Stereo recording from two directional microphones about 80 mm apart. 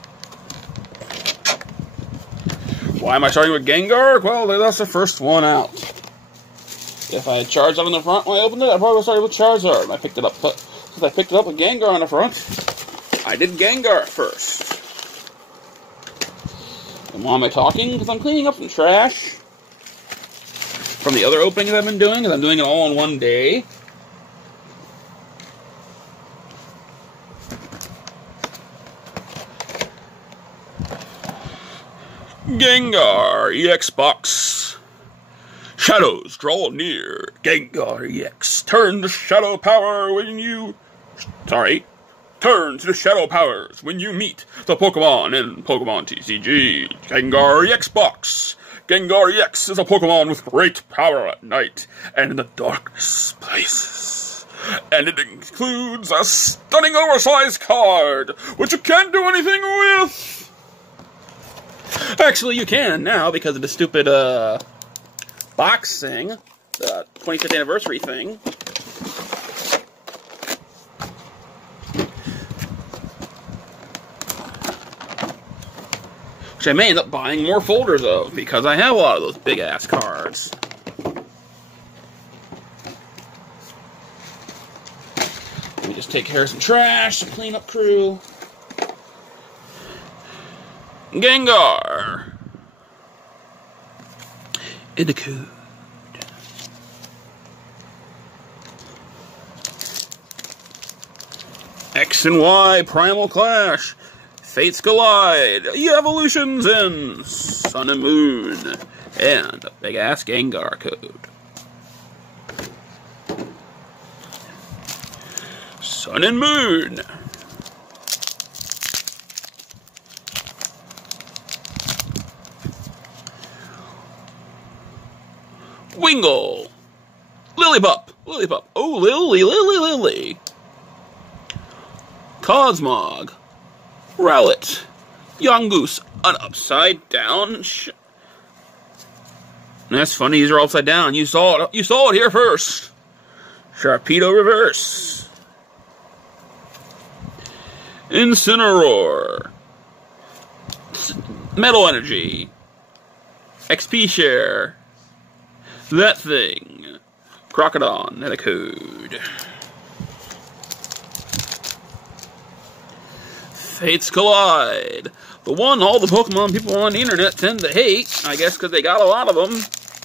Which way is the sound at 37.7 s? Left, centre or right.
Centre.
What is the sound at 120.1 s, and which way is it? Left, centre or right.
Crumpling, centre.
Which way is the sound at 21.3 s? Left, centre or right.
Left.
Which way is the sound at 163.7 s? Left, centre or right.
Centre.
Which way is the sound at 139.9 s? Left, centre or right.
Centre.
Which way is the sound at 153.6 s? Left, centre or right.
Centre.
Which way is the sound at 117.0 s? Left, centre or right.
Right.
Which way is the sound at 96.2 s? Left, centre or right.
Centre.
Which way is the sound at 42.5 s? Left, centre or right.
Right.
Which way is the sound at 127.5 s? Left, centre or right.
Centre.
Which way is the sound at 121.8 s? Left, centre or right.
Centre.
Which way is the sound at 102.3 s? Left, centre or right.
Right.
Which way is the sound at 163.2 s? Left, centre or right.
Left.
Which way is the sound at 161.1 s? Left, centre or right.
Left.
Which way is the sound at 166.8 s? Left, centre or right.
Centre.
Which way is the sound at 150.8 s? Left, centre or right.
Centre.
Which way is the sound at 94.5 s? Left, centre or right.
Centre.